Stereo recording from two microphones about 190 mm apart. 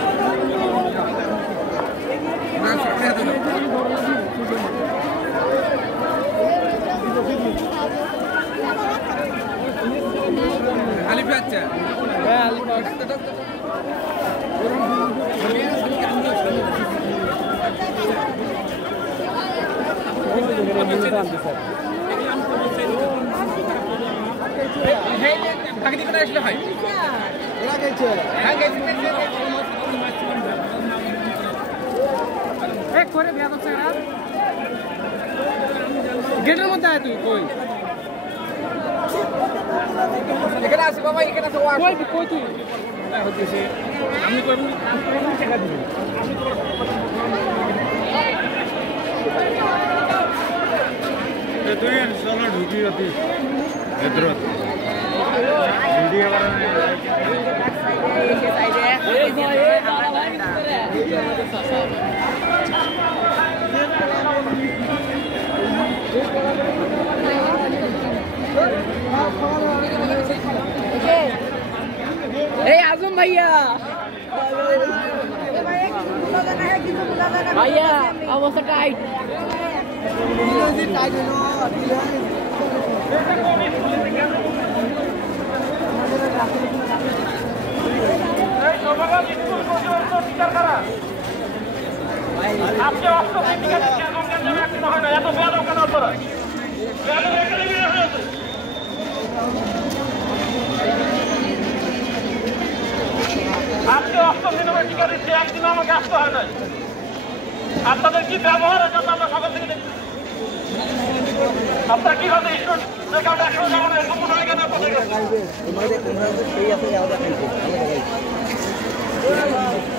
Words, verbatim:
আলিফ আছে হ্যাঁ আলিফ আছে আগে দিকে আসলে হয় ওরা গেছে হ্যাঁ গেছে এক করে বিয়া করছে না গেটের মধ্যে আয় তুই কই এখানে আসি বাবা এখানে আসো কই কই তুই হচ্ছে আমি কই আমি টাকা দিই আমি তো এ তুই চলো ঢুকি রাতি এদর ভিডিও বানানে এই সাইডে এই ভাই আমার লাইনটা ভিডিও আমাদের সাসা এই আজম ভাইয়া ভাইয়া অবস্থা টাইট টাইট হলো আপনি অস্ত্র হয় না এত বড় কেন তোরা আপনি অষ্টম দিনের টিকা দিচ্ছে একদিন আমাকে আসতে হয় না আপনাদের কি ব্যবহারের জন্য আমরা সকাল থেকে দেখছি আপনারা কি ভাবে একশো যাবেন এরকম মনে হয় কেন আপনাদের কাছে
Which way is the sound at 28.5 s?
65° left (ahead or behind).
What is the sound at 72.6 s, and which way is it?
A woman's voice, 55° right (ahead or behind).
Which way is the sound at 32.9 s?
90° left.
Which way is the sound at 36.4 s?
60° left (ahead or behind).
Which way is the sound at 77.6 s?
30° right (ahead or behind).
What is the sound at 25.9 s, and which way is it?
Speech, 70° left (ahead or behind).